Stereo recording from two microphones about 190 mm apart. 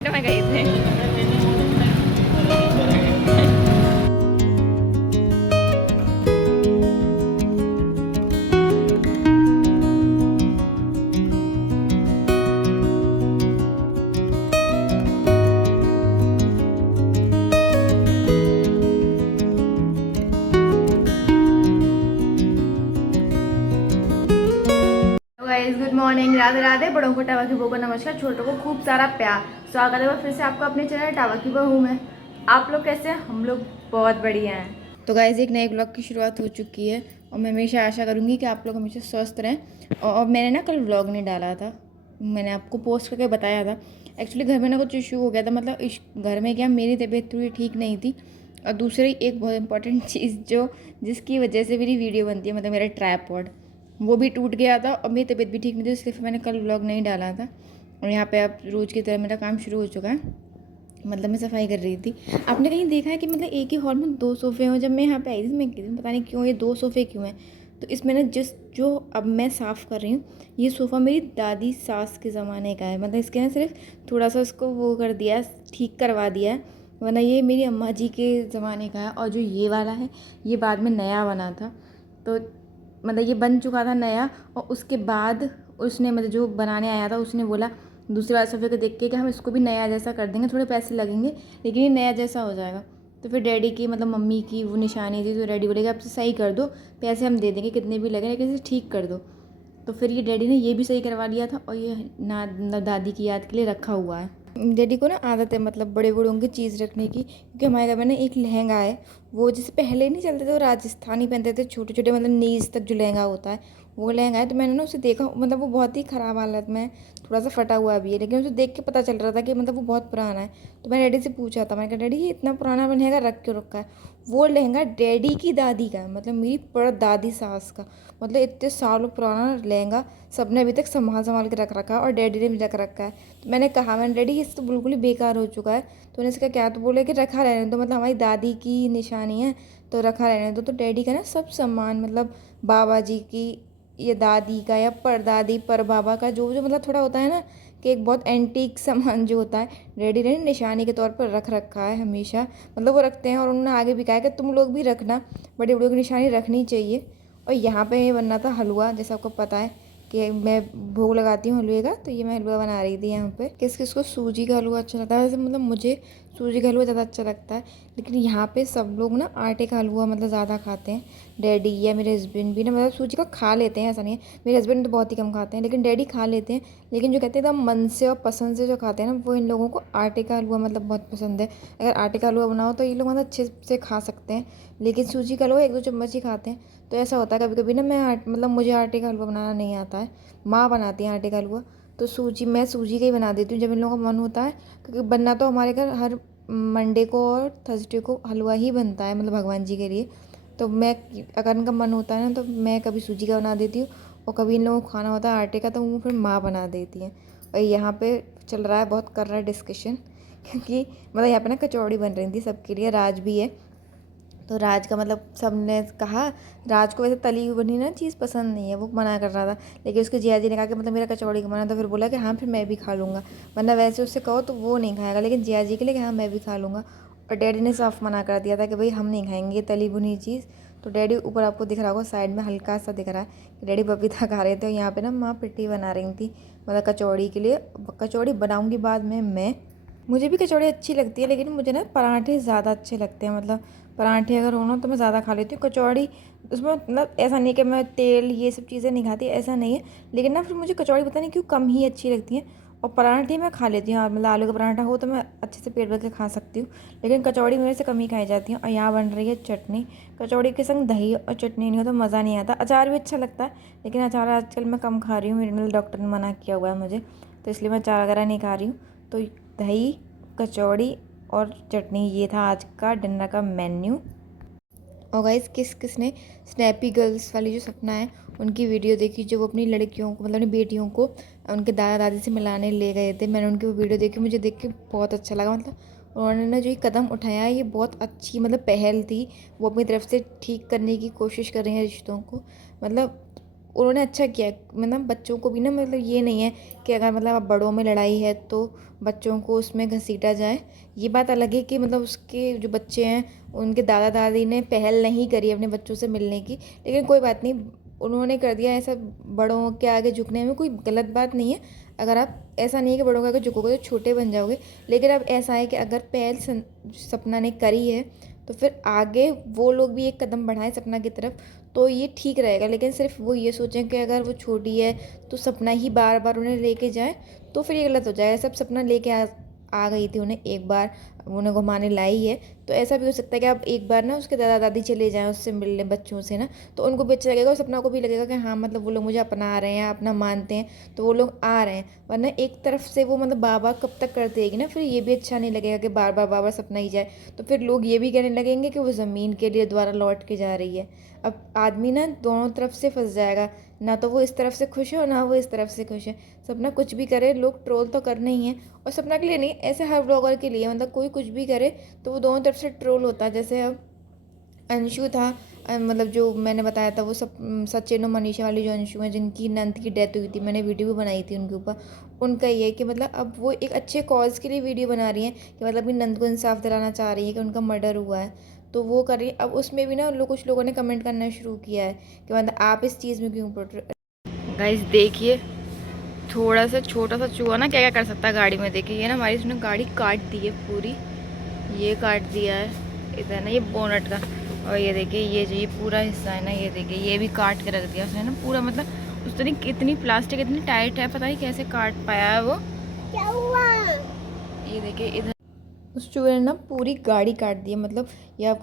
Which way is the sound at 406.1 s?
30° right (ahead or behind).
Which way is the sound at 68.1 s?
35° right (ahead or behind).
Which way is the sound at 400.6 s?
5° right (ahead or behind).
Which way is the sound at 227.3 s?
45° right (ahead or behind).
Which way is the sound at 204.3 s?
50° right (ahead or behind).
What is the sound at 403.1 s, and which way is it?
A child's voice, 30° right (ahead or behind).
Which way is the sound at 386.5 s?
5° right (ahead or behind).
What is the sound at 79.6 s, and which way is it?
A woman's voice, 20° right (ahead or behind).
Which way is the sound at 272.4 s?
40° right (ahead or behind).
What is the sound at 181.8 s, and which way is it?
A woman's voice, 50° right (ahead or behind).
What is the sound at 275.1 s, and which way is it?
A woman's voice, 55° right (ahead or behind).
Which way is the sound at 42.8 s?
40° right (ahead or behind).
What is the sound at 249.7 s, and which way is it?
A woman's voice, 45° right (ahead or behind).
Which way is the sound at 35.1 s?
60° right (ahead or behind).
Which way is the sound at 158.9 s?
55° right (ahead or behind).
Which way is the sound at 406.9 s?
40° right (ahead or behind).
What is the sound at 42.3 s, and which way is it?
A woman's voice, 50° right (ahead or behind).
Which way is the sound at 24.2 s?
Centre (ahead or behind).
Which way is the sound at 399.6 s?
10° left (ahead or behind).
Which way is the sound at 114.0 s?
55° right (ahead or behind).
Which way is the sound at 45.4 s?
40° right (ahead or behind).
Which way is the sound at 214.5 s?
40° right (ahead or behind).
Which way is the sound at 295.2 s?
50° right (ahead or behind).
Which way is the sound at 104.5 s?
60° right (ahead or behind).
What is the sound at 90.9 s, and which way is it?
A woman's voice, 20° right (ahead or behind).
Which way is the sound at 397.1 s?
5° right (ahead or behind).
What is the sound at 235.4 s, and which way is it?
A woman's voice, 30° right (ahead or behind).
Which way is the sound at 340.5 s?
55° right (ahead or behind).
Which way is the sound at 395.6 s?
10° right (ahead or behind).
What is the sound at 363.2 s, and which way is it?
A woman's voice, 55° right (ahead or behind).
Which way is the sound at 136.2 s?
55° right (ahead or behind).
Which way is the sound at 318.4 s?
55° right (ahead or behind).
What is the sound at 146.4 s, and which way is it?
A woman's voice, 45° right (ahead or behind).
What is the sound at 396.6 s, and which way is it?
Speech, 50° right (ahead or behind).